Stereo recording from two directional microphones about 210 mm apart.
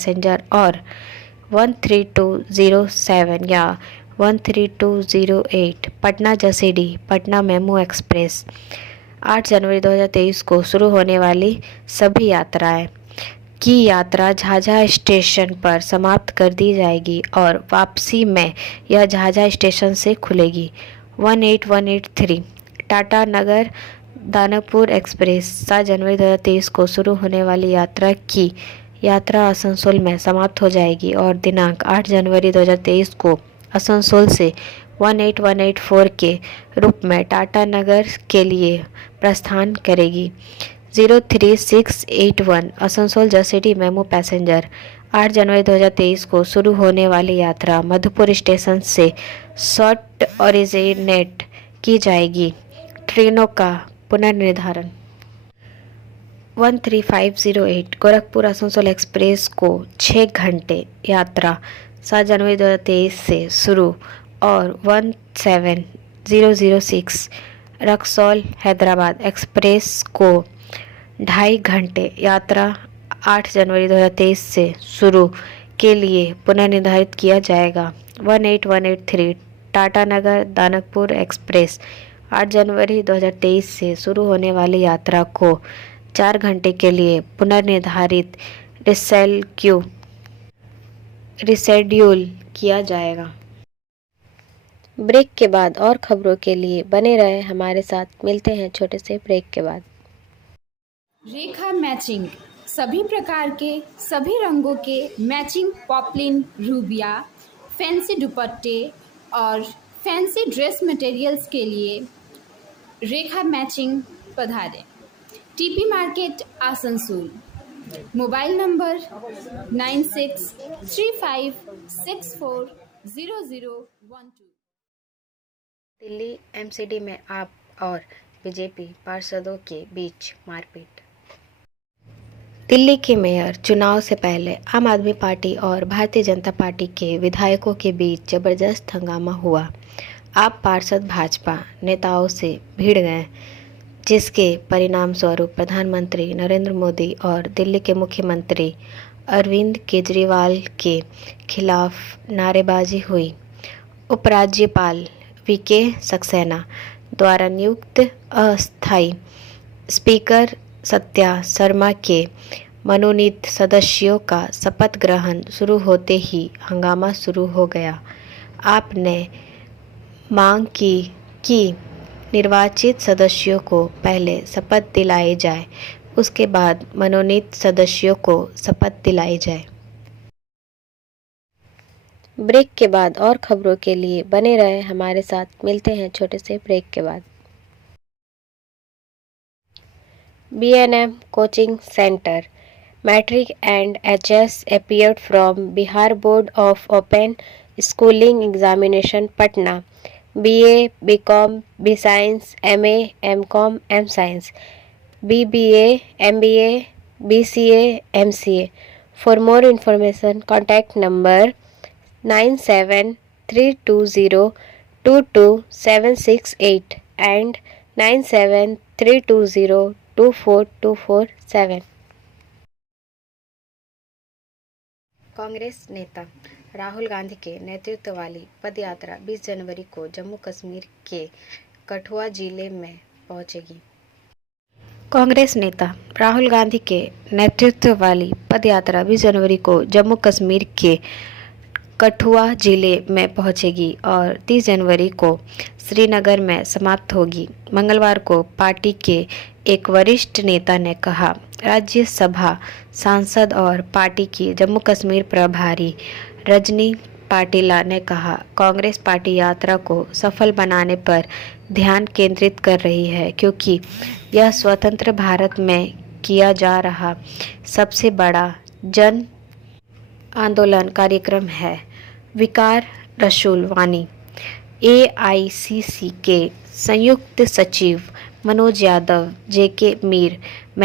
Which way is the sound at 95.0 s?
30° right (ahead or behind).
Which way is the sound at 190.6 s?
25° right (ahead or behind).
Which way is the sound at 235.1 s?
45° right (ahead or behind).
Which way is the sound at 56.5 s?
50° right (ahead or behind).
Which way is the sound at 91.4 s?
40° right (ahead or behind).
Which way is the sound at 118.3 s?
45° right (ahead or behind).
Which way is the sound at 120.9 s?
45° right (ahead or behind).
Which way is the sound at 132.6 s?
40° right (ahead or behind).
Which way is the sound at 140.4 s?
35° right (ahead or behind).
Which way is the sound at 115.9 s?
45° right (ahead or behind).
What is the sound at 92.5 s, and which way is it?
A woman's voice, 30° right (ahead or behind).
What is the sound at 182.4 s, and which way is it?
A woman's voice, 30° right (ahead or behind).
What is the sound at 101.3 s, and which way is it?
A woman's voice, 35° right (ahead or behind).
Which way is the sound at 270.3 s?
40° right (ahead or behind).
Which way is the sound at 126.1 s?
15° left (ahead or behind).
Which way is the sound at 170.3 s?
35° right (ahead or behind).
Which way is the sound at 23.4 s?
45° right (ahead or behind).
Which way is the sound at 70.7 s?
45° right (ahead or behind).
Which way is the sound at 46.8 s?
45° right (ahead or behind).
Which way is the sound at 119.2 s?
Centre (ahead or behind).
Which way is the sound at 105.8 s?
50° right (ahead or behind).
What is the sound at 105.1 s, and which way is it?
A woman's voice, centre (ahead or behind).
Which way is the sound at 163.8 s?
35° right (ahead or behind).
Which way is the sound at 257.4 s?
45° right (ahead or behind).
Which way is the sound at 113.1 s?
45° right (ahead or behind).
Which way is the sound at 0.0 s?
45° right (ahead or behind).